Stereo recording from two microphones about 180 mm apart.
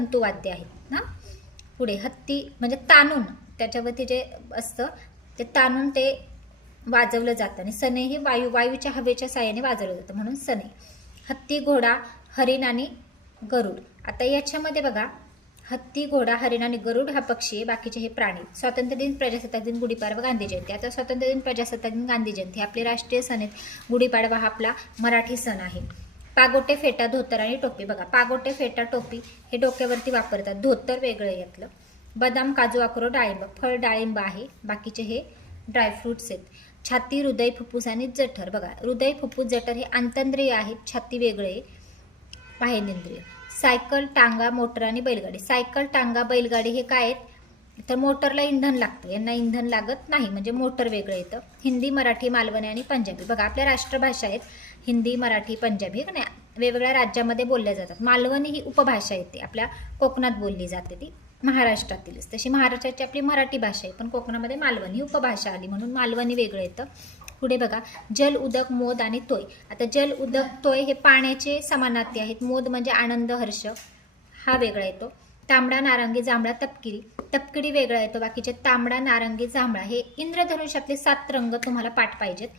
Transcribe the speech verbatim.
तंतुवाद्य आहेत ना. पुढे हत्ती म्हणजे ताणून, त्याच्यावरती जे असतं ते ताणून ते वाजवलं जातं. आणि सनई ही वायू वायूच्या हवेच्या साह्याने वाजवलं जातं म्हणून सनई. हत्ती, घोडा, हरिण आणि गरुड. आता याच्यामध्ये बघा, हत्ती, घोडा, हरिण आणि गरुड हा पक्षी आहे, बाकीचे हे प्राणी. स्वातंत्र्य दिन, प्रजासत्ताक दिन, गुढीपाडवा, गांधी जयंती. आता स्वातंत्र्य दिन, प्रजासत्ताक दिन, गांधी जयंती आपले राष्ट्रीय सण आहेत. गुढीपाडवा हा आपला मराठी सण आहे. पागोटे, फेटा, धोतर आणि टोपी. बघा, पागोटे, फेटा, टोपी हे डोक्यावरती वापरतात. धोतर वेगळं आहे यातलं. बदाम, काजू, अक्रोड, डाळिंब. फळ डाळिंब आहे, बाकीचे हे ड्रायफ्रुट्स आहेत. छाती, हृदय, फुफ्फुस आणि जठर. बघा, हृदय, फुफ्फुस, जठर हे आंतरेंद्रिय आहेत. छाती वेगळे, बाह्येंद्रिय. सायकल, टांगा, मोटर आणि बैलगाडी. सायकल, टांगा, बैलगाडी हे काय आहेत तर मोटरला इंधन लागतं, यांना इंधन लागत नाही म्हणजे मोटर वेगळं येतं. हिंदी, मराठी, मालवणी आणि पंजाबी. बघा, आपल्या राष्ट्रभाषा आहेत हिंदी, मराठी, पंजाबी. नाही, वेगवेगळ्या राज्यामध्ये बोलल्या जातात. मालवणी ही उपभाषा येते, आपल्या कोकणात बोलली जाते, ती महाराष्ट्रातीलच. तशी महाराष्ट्राची आपली मराठी भाषा आहे, पण कोकणामध्ये मालवणी ही उपभाषा आली म्हणून मालवणी वेगळं येतं. पुढे बघा, जल, उदक, मोद आणि तोय. आता जल, उदक, तोय हे पाण्याचे समानार्थी आहेत. मोद म्हणजे आनंद, हर्ष हा वेगळा येतो. तांबडा, नारंगी, जांभळा, तपकिरी. तपकिरी वेगळा येतो, बाकीचे तांबडा, नारंगी, जांभळा हे इंद्रधनुष्यातले सात रंग तुम्हाला पाठ पाहिजेत.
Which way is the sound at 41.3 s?
50° left (ahead or behind).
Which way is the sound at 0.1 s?
50° left (ahead or behind).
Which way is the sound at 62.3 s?
50° left (ahead or behind).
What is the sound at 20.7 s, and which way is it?
A woman's voice, 45° left (ahead or behind).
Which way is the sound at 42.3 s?
50° left (ahead or behind).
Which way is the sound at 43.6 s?
50° left (ahead or behind).